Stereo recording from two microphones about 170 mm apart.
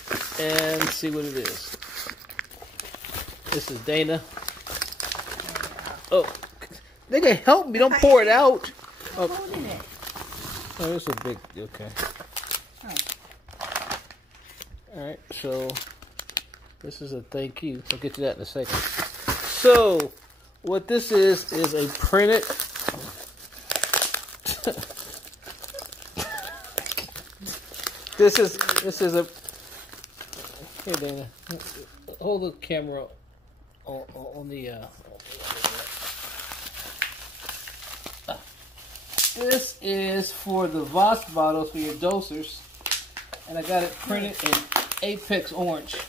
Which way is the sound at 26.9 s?
5° left (ahead or behind).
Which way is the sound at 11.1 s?
25° right (ahead or behind).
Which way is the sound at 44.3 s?
10° right (ahead or behind).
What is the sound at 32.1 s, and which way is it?
Speech, 60° left (ahead or behind).